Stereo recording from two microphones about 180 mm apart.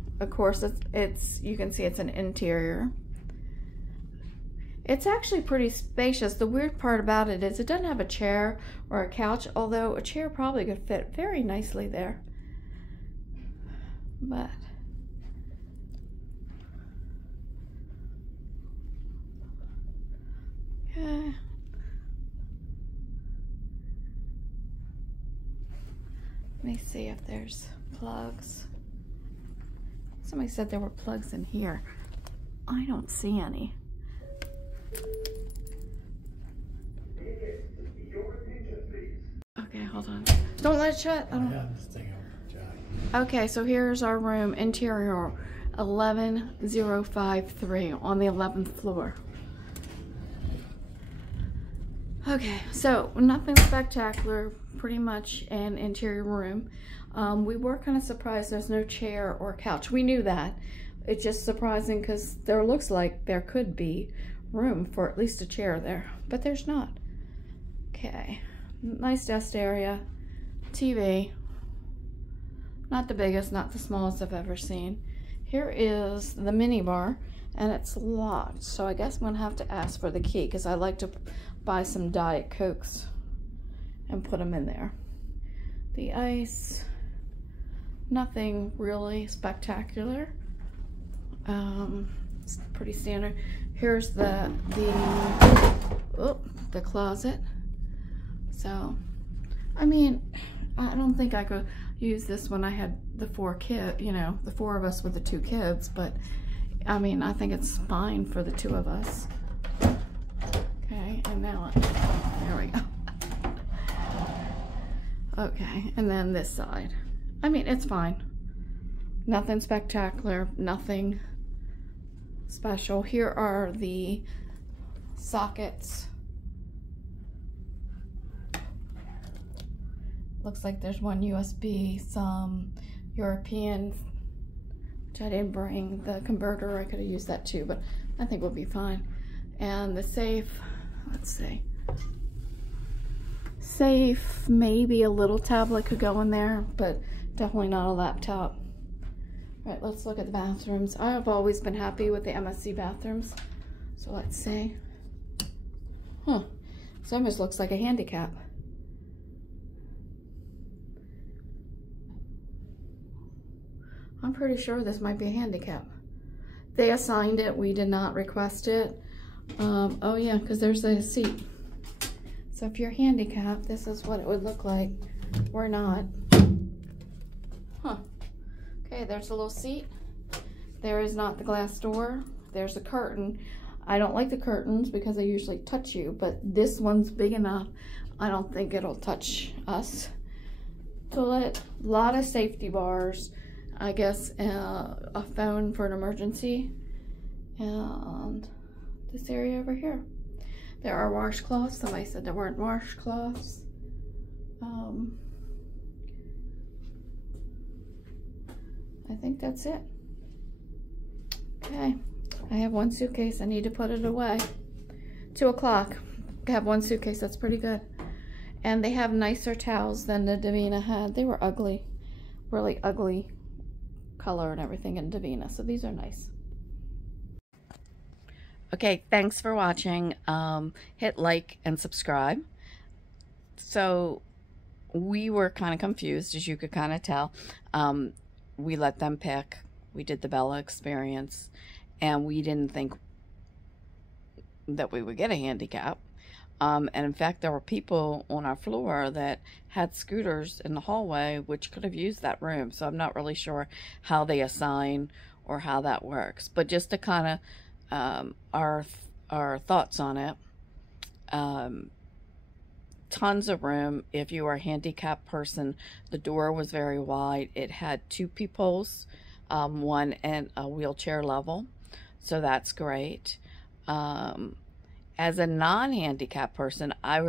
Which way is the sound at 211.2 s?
5° left (ahead or behind).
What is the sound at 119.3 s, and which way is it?
A woman's voice, 10° right (ahead or behind).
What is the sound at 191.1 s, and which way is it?
A woman's voice, 10° left (ahead or behind).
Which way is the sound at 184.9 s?
20° left (ahead or behind).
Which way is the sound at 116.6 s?
5° right (ahead or behind).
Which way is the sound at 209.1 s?
15° left (ahead or behind).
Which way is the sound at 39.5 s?
10° left (ahead or behind).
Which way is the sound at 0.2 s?
10° left (ahead or behind).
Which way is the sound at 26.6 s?
5° right (ahead or behind).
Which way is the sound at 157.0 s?
25° left (ahead or behind).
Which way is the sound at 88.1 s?
5° right (ahead or behind).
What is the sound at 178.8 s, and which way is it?
A woman's voice, 5° left (ahead or behind).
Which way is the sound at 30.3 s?
Centre (ahead or behind).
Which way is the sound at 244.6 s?
Centre (ahead or behind).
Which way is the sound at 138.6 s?
10° left (ahead or behind).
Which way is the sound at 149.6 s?
20° left (ahead or behind).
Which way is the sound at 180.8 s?
10° left (ahead or behind).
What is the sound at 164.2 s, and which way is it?
A woman's voice, 15° left (ahead or behind).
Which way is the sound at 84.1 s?
10° right (ahead or behind).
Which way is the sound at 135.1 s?
10° left (ahead or behind).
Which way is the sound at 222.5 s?
10° right (ahead or behind).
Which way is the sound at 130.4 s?
5° left (ahead or behind).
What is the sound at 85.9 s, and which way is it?
A woman's voice, 10° right (ahead or behind).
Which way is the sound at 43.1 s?
5° left (ahead or behind).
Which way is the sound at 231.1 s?
5° right (ahead or behind).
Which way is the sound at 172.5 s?
5° left (ahead or behind).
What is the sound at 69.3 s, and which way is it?
A woman's voice, 10° left (ahead or behind).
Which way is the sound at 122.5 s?
10° left (ahead or behind).